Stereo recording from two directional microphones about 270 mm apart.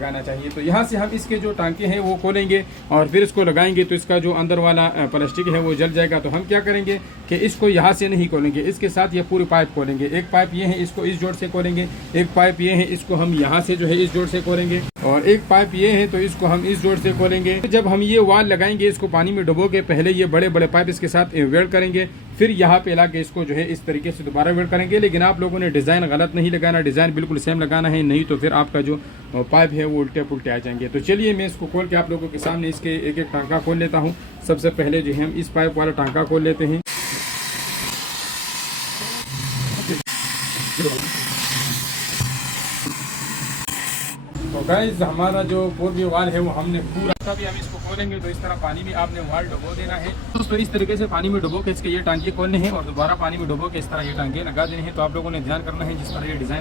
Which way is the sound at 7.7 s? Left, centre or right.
Left.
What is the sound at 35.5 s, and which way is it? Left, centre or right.
A man's voice, left.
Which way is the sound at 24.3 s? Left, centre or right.
Left.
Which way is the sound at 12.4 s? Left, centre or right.
Left.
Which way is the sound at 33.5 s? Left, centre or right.
Left.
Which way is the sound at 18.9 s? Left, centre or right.
Left.